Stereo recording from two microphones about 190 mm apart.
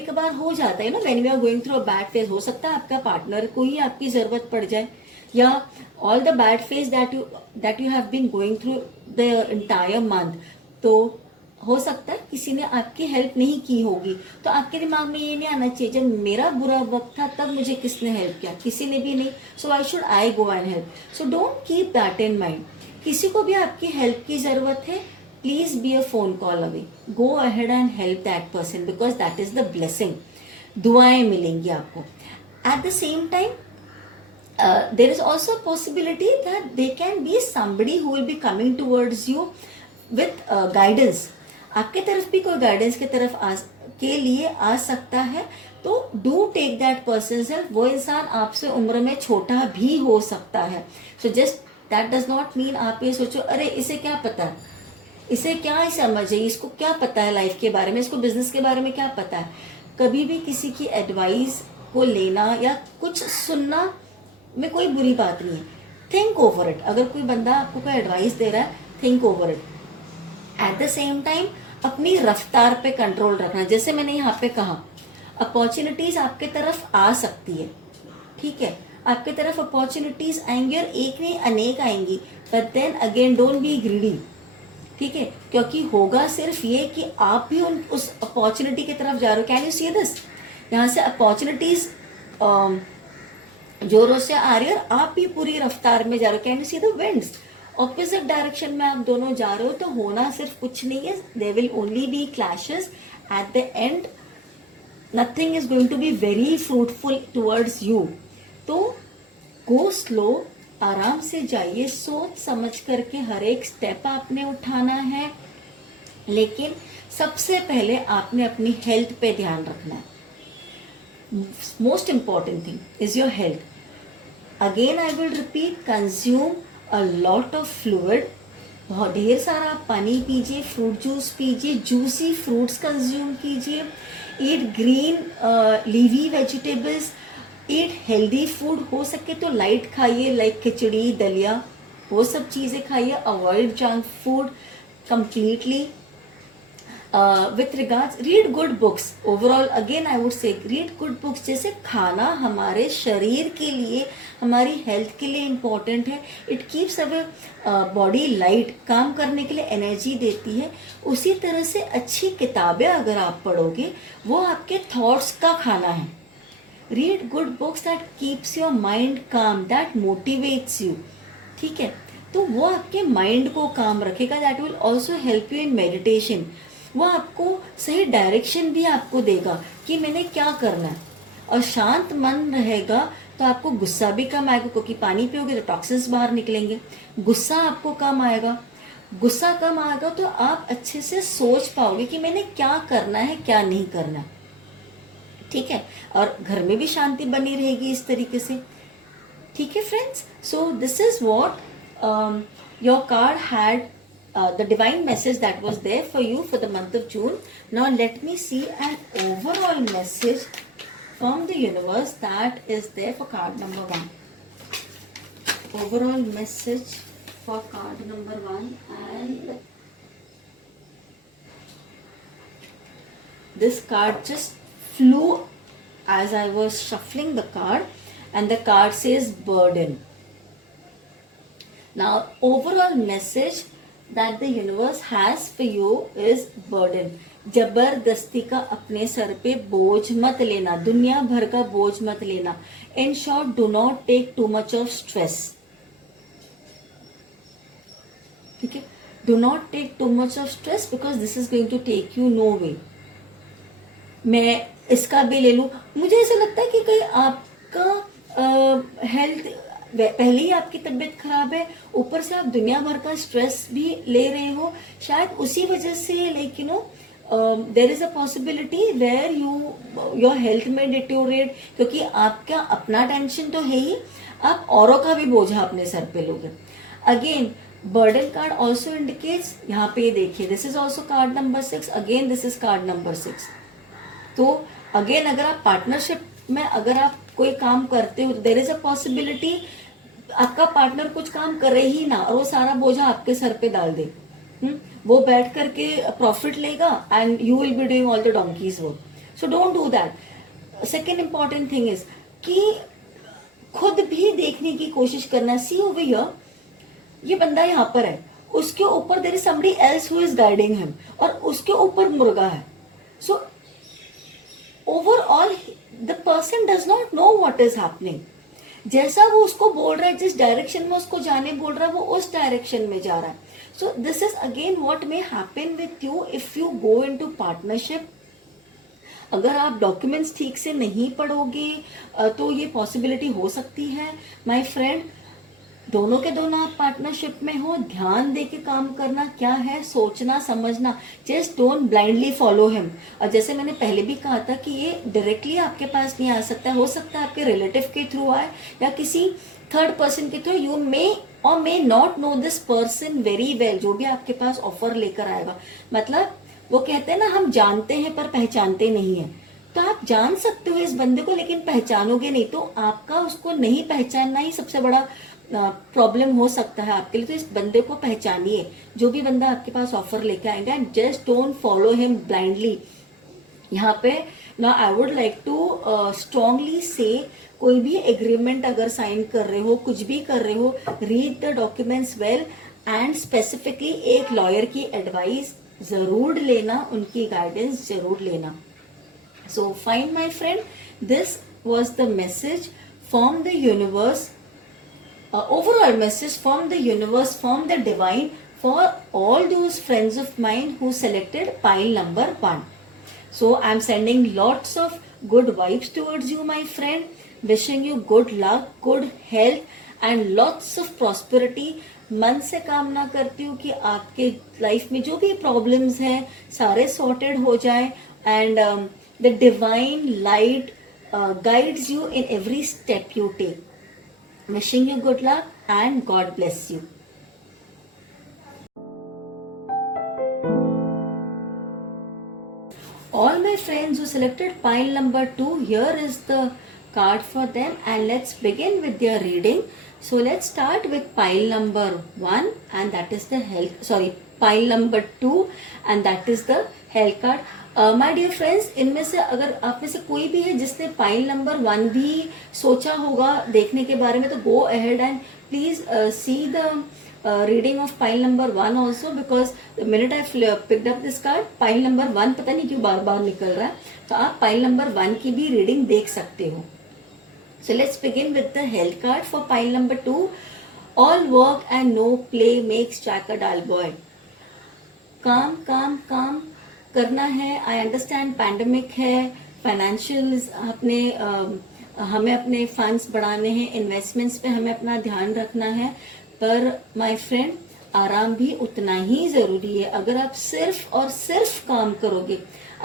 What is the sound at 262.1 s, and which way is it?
A woman's voice, 50° right (ahead or behind).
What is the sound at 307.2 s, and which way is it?
A woman's voice, 45° right (ahead or behind).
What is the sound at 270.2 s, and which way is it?
A woman's voice, 45° right (ahead or behind).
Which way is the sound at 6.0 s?
55° right (ahead or behind).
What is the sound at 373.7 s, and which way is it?
A woman's voice, 50° right (ahead or behind).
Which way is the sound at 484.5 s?
45° right (ahead or behind).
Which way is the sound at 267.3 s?
45° right (ahead or behind).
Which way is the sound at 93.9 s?
50° right (ahead or behind).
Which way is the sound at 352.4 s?
55° right (ahead or behind).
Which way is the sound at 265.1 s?
50° right (ahead or behind).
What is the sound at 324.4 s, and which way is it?
A woman's voice, 50° right (ahead or behind).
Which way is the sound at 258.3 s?
45° right (ahead or behind).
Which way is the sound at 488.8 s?
50° right (ahead or behind).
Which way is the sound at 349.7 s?
50° right (ahead or behind).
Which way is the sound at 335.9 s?
45° right (ahead or behind).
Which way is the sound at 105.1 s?
40° right (ahead or behind).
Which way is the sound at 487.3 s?
50° right (ahead or behind).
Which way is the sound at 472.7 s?
50° right (ahead or behind).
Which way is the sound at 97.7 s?
45° right (ahead or behind).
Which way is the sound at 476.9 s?
45° right (ahead or behind).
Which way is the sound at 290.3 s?
50° right (ahead or behind).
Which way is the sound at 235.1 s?
45° right (ahead or behind).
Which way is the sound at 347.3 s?
50° right (ahead or behind).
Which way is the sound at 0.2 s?
50° right (ahead or behind).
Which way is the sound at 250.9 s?
40° right (ahead or behind).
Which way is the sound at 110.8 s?
45° right (ahead or behind).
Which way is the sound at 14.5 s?
50° right (ahead or behind).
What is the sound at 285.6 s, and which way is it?
A woman's voice, 45° right (ahead or behind).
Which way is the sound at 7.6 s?
50° right (ahead or behind).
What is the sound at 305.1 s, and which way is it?
A woman's voice, 50° right (ahead or behind).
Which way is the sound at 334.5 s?
50° right (ahead or behind).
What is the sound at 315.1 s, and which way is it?
A woman's voice, 50° right (ahead or behind).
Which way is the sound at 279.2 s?
50° right (ahead or behind).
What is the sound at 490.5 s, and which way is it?
Speech, 55° right (ahead or behind).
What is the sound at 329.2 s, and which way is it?
A woman's voice, 45° right (ahead or behind).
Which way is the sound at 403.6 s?
50° right (ahead or behind).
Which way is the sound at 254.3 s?
50° right (ahead or behind).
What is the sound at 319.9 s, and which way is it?
A woman's voice, 55° right (ahead or behind).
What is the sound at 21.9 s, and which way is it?
Speech, 55° right (ahead or behind).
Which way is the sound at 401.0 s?
50° right (ahead or behind).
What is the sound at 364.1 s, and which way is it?
A woman's voice, 55° right (ahead or behind).